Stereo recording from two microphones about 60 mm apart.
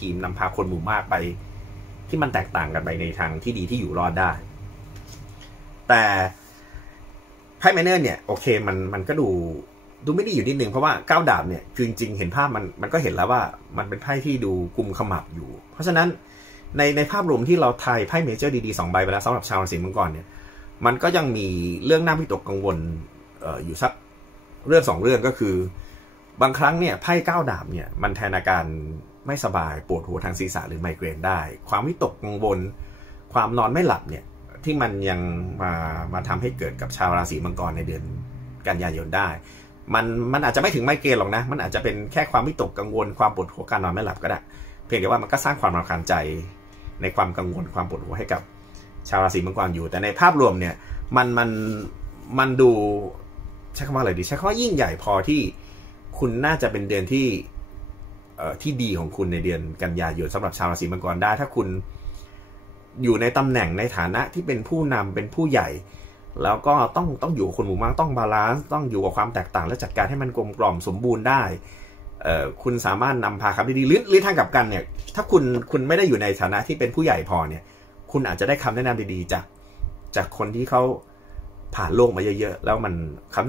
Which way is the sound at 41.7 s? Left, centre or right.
Right.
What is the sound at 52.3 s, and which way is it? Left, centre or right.
Speech, right.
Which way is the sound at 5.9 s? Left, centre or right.
Right.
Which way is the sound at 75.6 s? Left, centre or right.
Right.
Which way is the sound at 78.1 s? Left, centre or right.
Right.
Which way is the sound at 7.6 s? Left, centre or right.
Right.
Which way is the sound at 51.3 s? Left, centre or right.
Right.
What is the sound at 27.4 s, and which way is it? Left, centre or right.
Speech, right.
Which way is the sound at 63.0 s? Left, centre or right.
Right.